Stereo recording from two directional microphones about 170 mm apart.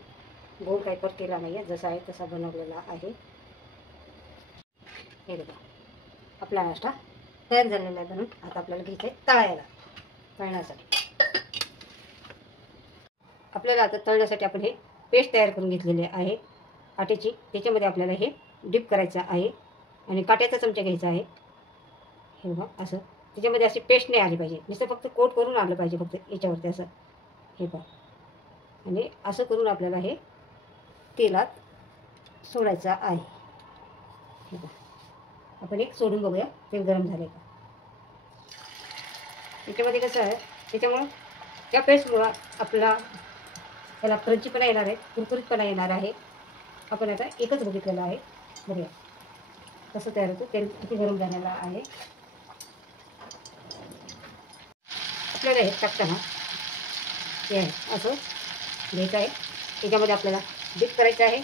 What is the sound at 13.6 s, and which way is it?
A woman's voice, 35° left (ahead or behind).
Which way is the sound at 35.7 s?
35° left (ahead or behind).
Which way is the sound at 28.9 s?
30° left (ahead or behind).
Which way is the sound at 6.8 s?
25° left (ahead or behind).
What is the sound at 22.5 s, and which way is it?
A woman's voice, 30° left (ahead or behind).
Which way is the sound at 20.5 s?
30° left (ahead or behind).